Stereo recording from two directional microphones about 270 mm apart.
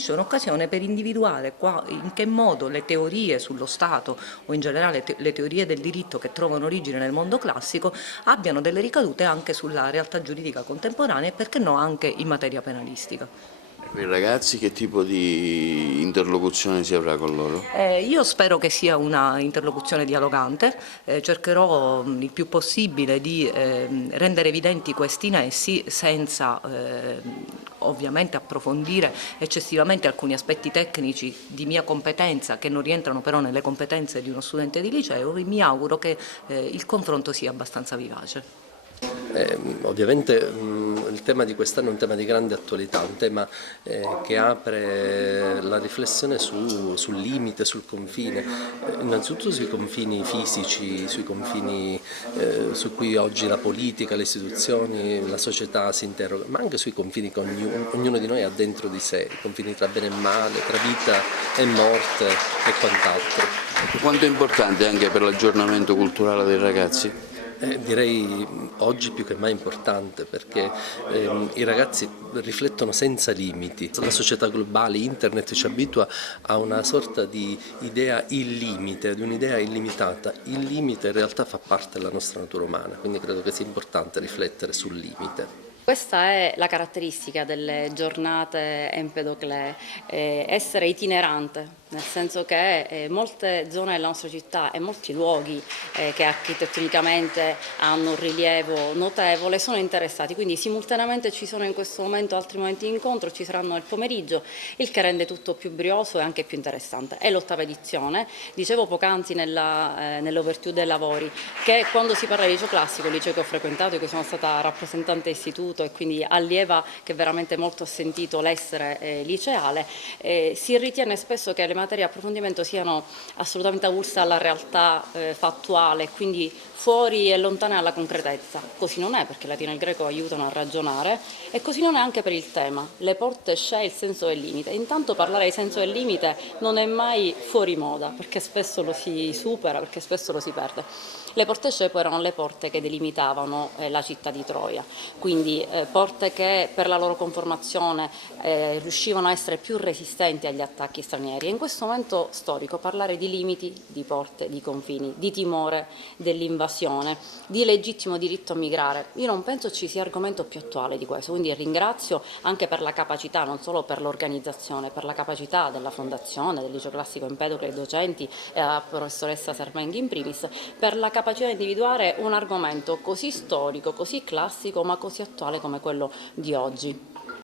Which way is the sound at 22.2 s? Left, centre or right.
Left.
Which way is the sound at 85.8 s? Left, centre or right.
Left.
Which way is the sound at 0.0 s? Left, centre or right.
Left.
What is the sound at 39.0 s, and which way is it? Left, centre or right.
Speech, left.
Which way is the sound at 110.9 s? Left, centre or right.
Left.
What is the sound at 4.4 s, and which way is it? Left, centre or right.
Speech, left.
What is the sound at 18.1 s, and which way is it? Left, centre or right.
Speech, left.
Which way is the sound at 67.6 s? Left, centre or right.
Left.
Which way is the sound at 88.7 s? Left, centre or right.
Left.